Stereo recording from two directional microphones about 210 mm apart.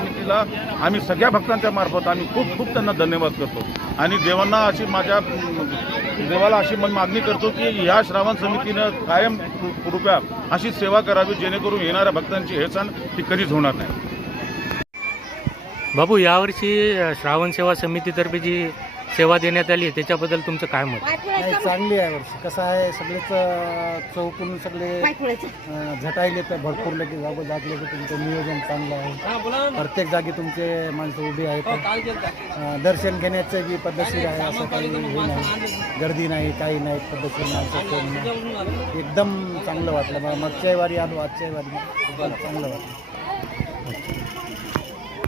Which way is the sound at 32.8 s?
15° left (ahead or behind).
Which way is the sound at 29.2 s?
40° left (ahead or behind).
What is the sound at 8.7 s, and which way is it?
Speech, 10° left (ahead or behind).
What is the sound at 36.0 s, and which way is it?
Speech, 15° left (ahead or behind).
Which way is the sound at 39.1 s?
15° left (ahead or behind).